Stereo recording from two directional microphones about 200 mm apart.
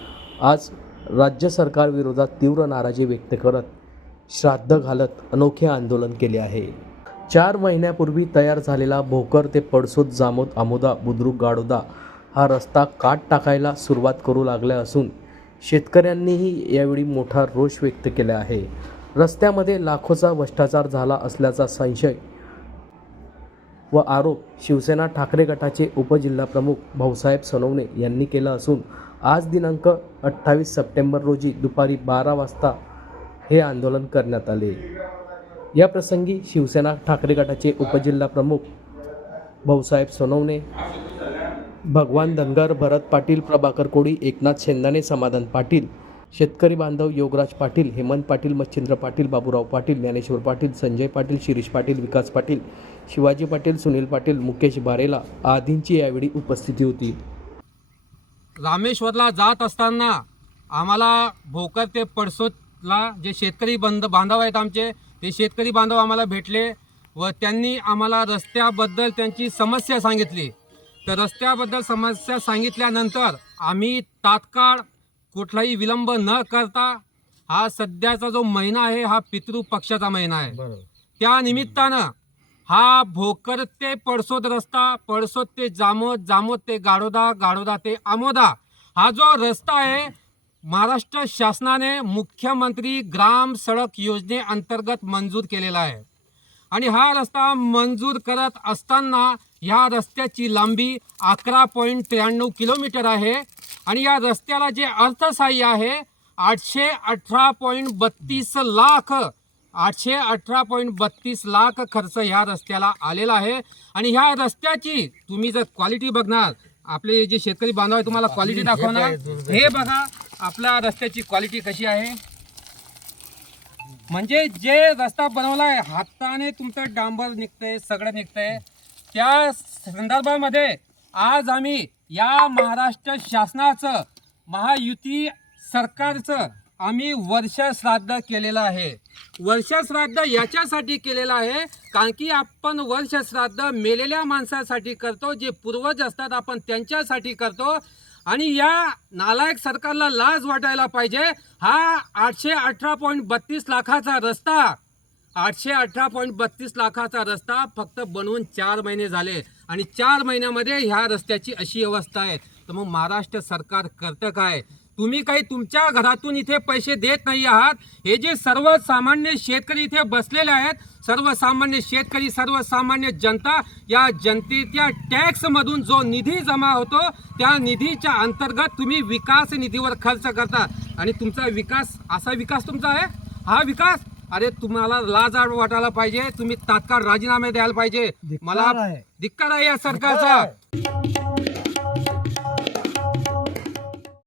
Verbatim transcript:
आज राज्य सरकारविरोधात तीव्र नाराजी व्यक्त करत श्राद्ध घालत अनोखे आंदोलन केले आहे। चार महिन्यापूर्वी तयार झालेला भोकर ते पळसोद जामोद आमोदा बुद्रुक गाडोदा हा रस्ता काट टाकायला सुरुवात करू लागला असून शेतकऱ्यांनीही यावेळी मोठा रोष व्यक्त केला आहे। रस्त्यामध्ये लाखोचा भ्रष्टाचार झाला असल्याचा संशय व आरोप शिवसेना ठाकरे गटाचे उपजिल्हाप्रमुख भाऊसाहेब सोनवणे यांनी केला असून आज दिनांक अठ्ठावीस सप्टेंबर रोजी दुपारी बारा वाजता हे आंदोलन करण्यात आले। या प्रसंगी शिवसेना ठाकरे गटाचे उपजिल्हाप्रमुख भाऊसाहेब सोनवणे, भगवान धनगर, भरत पाटील, प्रभाकर कोळी, एकनाथ शेंदाणे, समाधान पाटील, शेतकरी बांधव योगराज पाटील, हेमंत पाटील, मच्छिंद्र पाटील, बाबूराव पाटील, ज्ञानेश्वर पाटील, संजय पाटील, शिरीष पाटील, विकास पाटील, शिवाजी पाटील, सुनील पाटील, मुकेश बारेला आदींची यावेळी उपस्थिती होती। रामेश्वरला जात असताना आम्हाला भोकर ते पळसोदला जे शेतकरी बंध बांधव आहेत आमचे ते शेतकरी बांधव आम्हाला भेटले व त्यांनी आम्हाला रस्त्याबद्दल त्यांची समस्या सांगितली। तर रस्त्याबद्दल समस्या सांगितल्यानंतर आम्ही तात्काळ कुठलाही विलंब न करता हा सध्याचा जो महिना आहे हा पितृ पक्षाचा महिना आहे, त्या निमित्तानं हा भोकर ते पळसोद रस्ता, पळसोद ते जामोद, जामोद ते गाडोदा, गाडोदा ते आमोदा हा जो रस्ता आहे महाराष्ट्र शासनाने मुख्यमंत्री ग्राम सडक योजनेअंतर्गत मंजूर केलेला आहे आणि हा रस्ता मंजूर करत असताना ह्या रस्त्याची लांबी अकरा पॉईंट त्र्याण्णव किलोमीटर आहे आणि या रस्त्याला जे अर्थसहाय्य आहे आठशे अठरा पॉईंट बत्तीस लाख आठशे अठरा पॉईंट बत्तीस लाख खर्च ह्या रस्त्याला आलेला आहे। आणि ह्या रस्त्याची तुम्ही जर क्वालिटी बघणार, आपले जे शेतकरी बांधव आहे तुम्हाला क्वालिटी दाखवणार, हे बघा आपल्या रस्त्याची क्वालिटी कशी आहे। म्हणजे जे रस्ता बनवलाय हाताने तुमचं डांबर निघतंय, सगळं निघतंय, त्या संदर्भामध्ये आज आम्ही या महाराष्ट्र शासनाचं महायुती सरकारचं आम्ही वर्ष श्राद्ध केलेलं आहे। वर्ष श्राद्ध याच्यासाठी केलेलं आहे कारण की आपण वर्ष श्राद्ध मेलेल्या माणसासाठी करतो, जे पूर्वज असतात आपण त्यांच्यासाठी करतो आणि या नालायक सरकारला लाज वाटायला पाहिजे। हा आठशे अठरा पॉईंट बत्तीस लाखाचा रस्ता आठशे अठरा पॉईंट बत्तीस लाखाचा रस्ता फक्त बनवून चार महिने झाले आणि चार महिन्यामध्ये ह्या रस्त्याची अशी अवस्था आहे। तर मग महाराष्ट्र सरकार करतं काय? तुम्ही काही तुमच्या घरातून इथे पैसे देत नाही आहात। हे जे सर्वसामान्य शेतकरी इथे बसलेले आहेत, सर्वसामान्य शेतकरी, सर्वसामान्य जनता, या जनतेच्या टॅक्समधून जो निधी जमा होतो त्या निधीच्या अंतर्गत तुम्ही विकास निधीवर खर्च करता आणि तुमचा विकास असा विकास तुमचा आहे हा विकास, अरे तुम्हाला लाज वाटायला पाहिजे, तुम्ही तात्काळ राजीनामे द्यायला पाहिजे। मला धिक्कार आहे या सरकारचा।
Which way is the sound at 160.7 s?
5° left (ahead or behind).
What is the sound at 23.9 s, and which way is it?
A man's voice, 15° left (ahead or behind).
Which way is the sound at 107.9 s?
10° left (ahead or behind).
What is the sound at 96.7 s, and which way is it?
Speech, 10° left (ahead or behind).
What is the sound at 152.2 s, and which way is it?
Speech, 5° left (ahead or behind).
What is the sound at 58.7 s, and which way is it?
A man's voice, 10° left (ahead or behind).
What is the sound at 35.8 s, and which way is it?
A man's voice, 20° left (ahead or behind).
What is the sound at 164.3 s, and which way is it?
Speech, 25° left (ahead or behind).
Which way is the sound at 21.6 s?
20° left (ahead or behind).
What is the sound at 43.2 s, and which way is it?
A man's voice, 40° left (ahead or behind).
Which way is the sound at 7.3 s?
15° left (ahead or behind).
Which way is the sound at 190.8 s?
40° left (ahead or behind).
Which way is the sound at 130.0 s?
Centre (ahead or behind).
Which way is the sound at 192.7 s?
40° left (ahead or behind).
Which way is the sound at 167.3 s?
25° left (ahead or behind).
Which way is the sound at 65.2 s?
10° left (ahead or behind).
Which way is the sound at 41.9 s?
30° left (ahead or behind).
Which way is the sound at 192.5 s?
30° left (ahead or behind).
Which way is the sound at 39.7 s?
25° left (ahead or behind).